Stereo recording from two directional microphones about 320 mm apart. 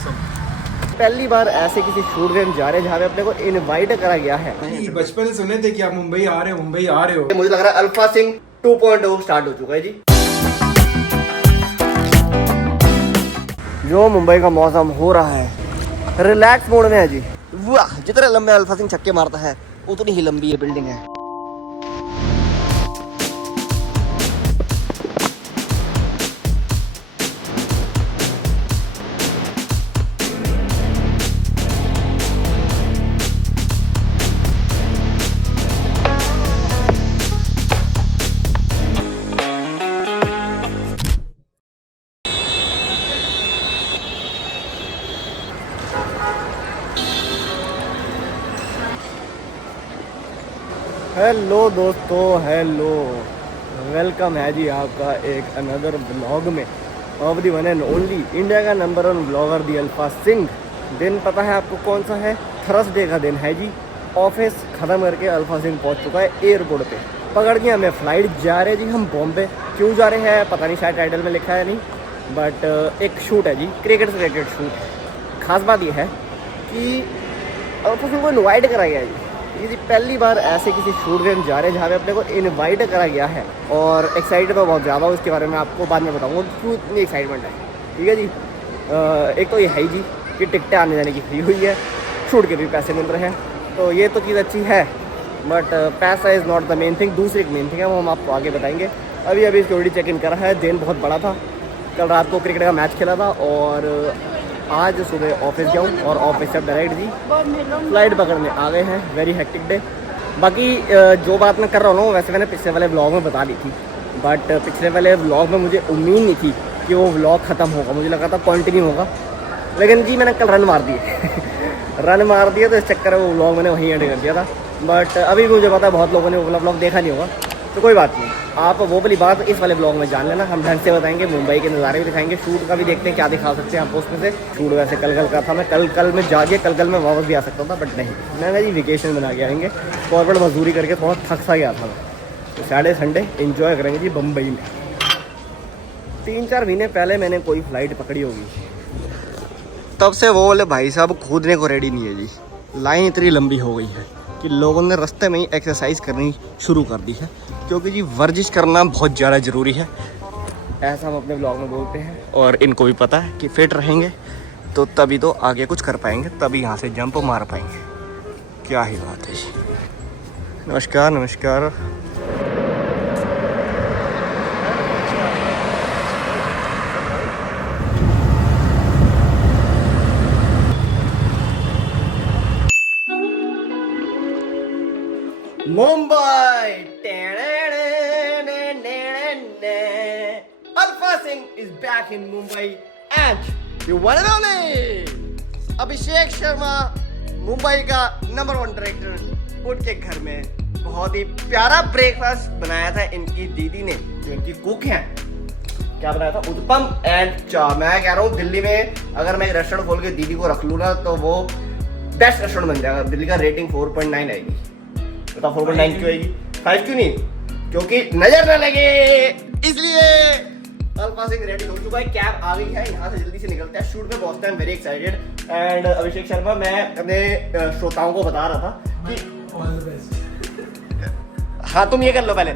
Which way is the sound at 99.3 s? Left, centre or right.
Centre.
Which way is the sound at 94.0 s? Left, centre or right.
Centre.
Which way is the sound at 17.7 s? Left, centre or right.
Centre.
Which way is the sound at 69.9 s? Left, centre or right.
Centre.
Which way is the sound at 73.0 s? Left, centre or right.
Centre.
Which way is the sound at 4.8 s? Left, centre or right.
Centre.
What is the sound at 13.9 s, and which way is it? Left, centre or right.
A man's voice, centre.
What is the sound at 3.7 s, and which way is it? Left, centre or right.
A man's voice, centre.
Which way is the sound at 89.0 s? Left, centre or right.
Centre.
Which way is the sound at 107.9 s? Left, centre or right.
Centre.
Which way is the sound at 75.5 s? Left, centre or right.
Centre.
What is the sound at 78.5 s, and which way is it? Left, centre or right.
Speech, centre.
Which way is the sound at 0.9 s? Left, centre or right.
Centre.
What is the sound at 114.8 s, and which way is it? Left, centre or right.
Speech, centre.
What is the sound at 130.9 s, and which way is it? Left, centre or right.
Speech, centre.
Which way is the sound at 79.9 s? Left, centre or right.
Centre.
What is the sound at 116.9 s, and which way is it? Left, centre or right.
Speech, centre.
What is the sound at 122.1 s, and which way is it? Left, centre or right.
Speech, centre.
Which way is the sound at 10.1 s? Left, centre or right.
Centre.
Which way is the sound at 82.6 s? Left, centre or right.
Centre.